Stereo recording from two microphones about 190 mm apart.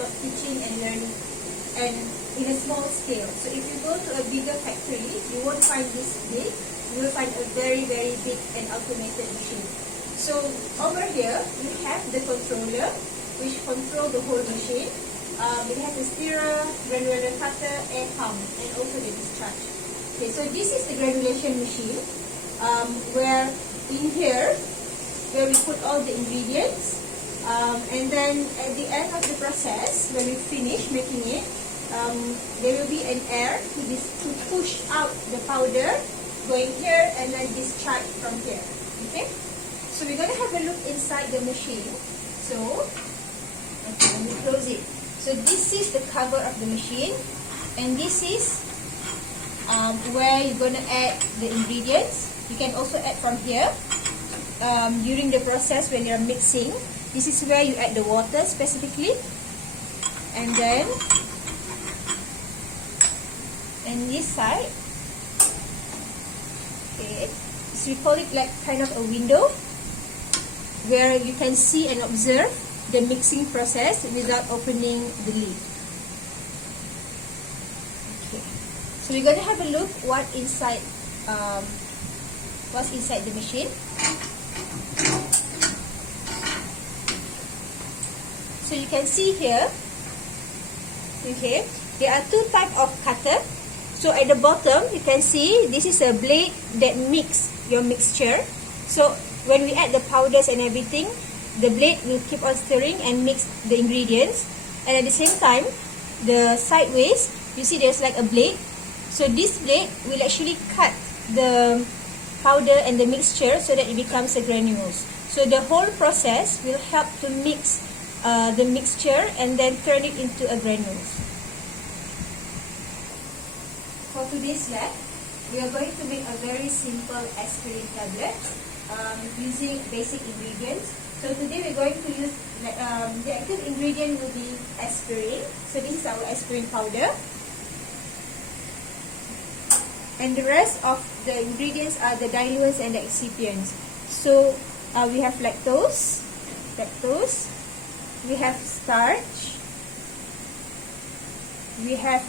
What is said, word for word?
of teaching and learning and in a small scale. So if you go to a bigger factory, you won't find this big. You will find a very, very big and automated machine. So over here, we have the controller, which control the whole machine. Um, we have the stirrer, granulator cutter, air pump, and also the discharge. Okay, so this is the granulation machine, um, where in here, where we put all the ingredients, um, and then at the end of the process, when we finish making it, um, there will be an air to, dis to push out the powder, going here and then discharge from here. Okay, so we're going to have a look inside the machine. So, okay, let me close it. So this is the cover of the machine, and this is um, where you're going to add the ingredients. You can also add from here um, during the process when you're mixing. This is where you add the water specifically, and then and this side, okay, so we call it like kind of a window where you can see and observe the mixing process without opening the lid. Okay, so we're going to have a look what inside um, what's inside the machine. So you can see here, okay, there are two types of cutter. So at the bottom you can see this is a blade that mix your mixture. So when we add the powders and everything, the blade will keep on stirring and mix the ingredients, and at the same time the sideways you see there's like a blade. So this blade will actually cut the powder and the mixture so that it becomes a granules. So the whole process will help to mix uh, the mixture and then turn it into a granules. For today's lab, we are going to make a very simple aspirin tablet um, using basic ingredients. So today we're going to use, um, the active ingredient will be aspirin. So this is our aspirin powder. And the rest of the ingredients are the diluents and the excipients. So uh, we have lactose, lactose, we have starch, we have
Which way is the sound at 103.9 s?
40° left (ahead or behind).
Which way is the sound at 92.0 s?
45° left (ahead or behind).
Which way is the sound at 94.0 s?
35° left (ahead or behind).